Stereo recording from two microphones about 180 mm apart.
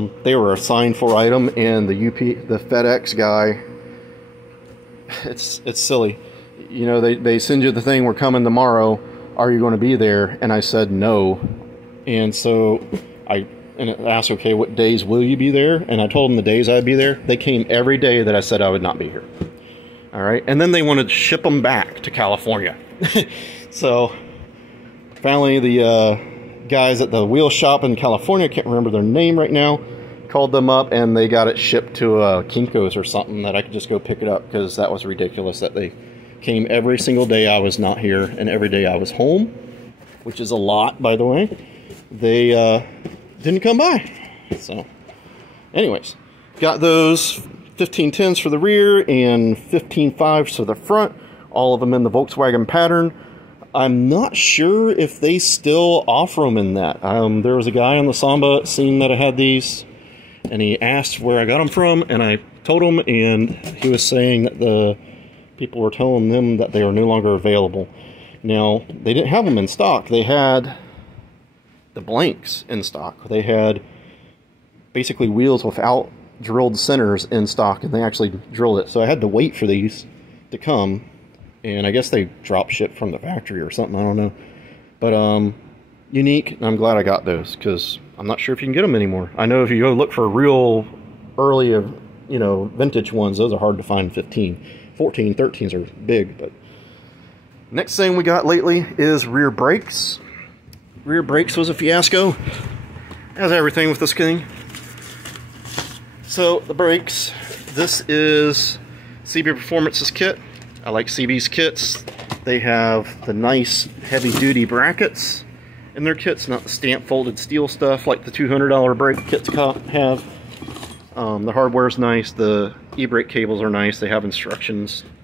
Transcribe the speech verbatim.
They were a signed for item, and the U P, the FedEx guy, it's it's silly. You know, they, they send you the thing, we're coming tomorrow, are you going to be there? And I said no. And so I and asked, okay, what days will you be there? And I told them the days I'd be there. They came every day that I said I would not be here. All right. And then they wanted to ship them back to California. So finally, the uh, guys at the wheel shop in California, I can't remember their name right now, called them up, and they got it shipped to uh, Kinko's or something that I could just go pick it up, because that was ridiculous that they came every single day I was not here and every day I was home, which is a lot, by the way. They uh, didn't come by. So anyways, got those fifteen tens for the rear and fifteen fives for the front, all of them in the Volkswagen pattern. I'm not sure if they still offer them in that. Um, there was a guy on the Samba scene that I had these, and he asked where I got them from, and I told him, and he was saying that the people were telling them that they are no longer available. Now, they didn't have them in stock. They had the blanks in stock. They had basically wheels without drilled centers in stock, and they actually drilled it. So I had to wait for these to come, and I guess they drop ship from the factory or something. I don't know. But um, unique. I'm glad I got those, because I'm not sure if you can get them anymore. I know if you go look for real early, you know, vintage ones, those are hard to find. fifteen. fourteen, thirteens are big. But next thing we got lately is rear brakes. Rear brakes was a fiasco, as everything with this thing. So the brakes, this is C B Performance's kit. I like C B's kits. They have the nice heavy duty brackets in their kits, not the stamp folded steel stuff like the two hundred dollar brake kits have. Um, the hardware's nice. The e-brake cables are nice. They have instructions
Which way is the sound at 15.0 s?
40° left (ahead or behind).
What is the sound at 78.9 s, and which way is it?
Speech, 45° left (ahead or behind).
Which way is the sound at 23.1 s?
40° left (ahead or behind).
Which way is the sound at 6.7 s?
25° left (ahead or behind).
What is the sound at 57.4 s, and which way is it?
Speech, 40° left (ahead or behind).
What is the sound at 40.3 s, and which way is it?
A man's voice, 35° left (ahead or behind).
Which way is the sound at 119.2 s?
25° left (ahead or behind).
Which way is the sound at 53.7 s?
35° left (ahead or behind).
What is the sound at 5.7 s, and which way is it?
Speech, 40° left (ahead or behind).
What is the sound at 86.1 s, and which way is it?
Speech, 45° left (ahead or behind).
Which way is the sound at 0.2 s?
40° left (ahead or behind).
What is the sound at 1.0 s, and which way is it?
Speech, 30° left (ahead or behind).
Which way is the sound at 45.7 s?
35° left (ahead or behind).